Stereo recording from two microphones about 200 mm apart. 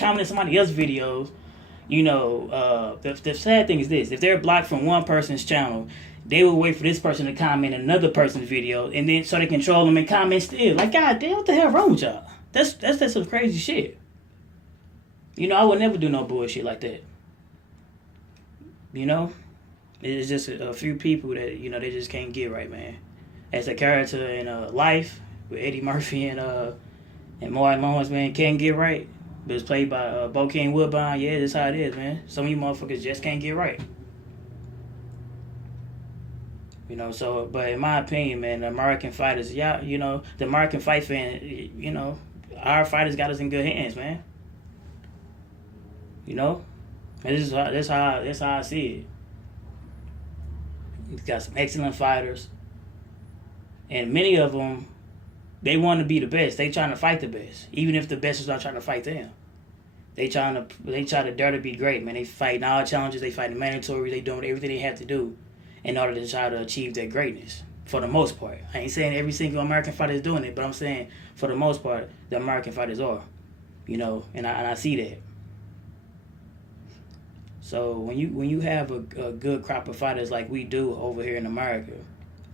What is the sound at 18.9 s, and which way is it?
Speech, 35° right (ahead or behind).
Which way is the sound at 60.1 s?
40° right (ahead or behind).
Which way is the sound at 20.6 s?
35° right (ahead or behind).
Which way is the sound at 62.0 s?
35° right (ahead or behind).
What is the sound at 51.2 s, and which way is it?
Speech, 35° right (ahead or behind).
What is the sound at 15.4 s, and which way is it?
Speech, 30° right (ahead or behind).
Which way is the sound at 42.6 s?
40° right (ahead or behind).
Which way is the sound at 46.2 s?
35° right (ahead or behind).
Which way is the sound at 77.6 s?
35° right (ahead or behind).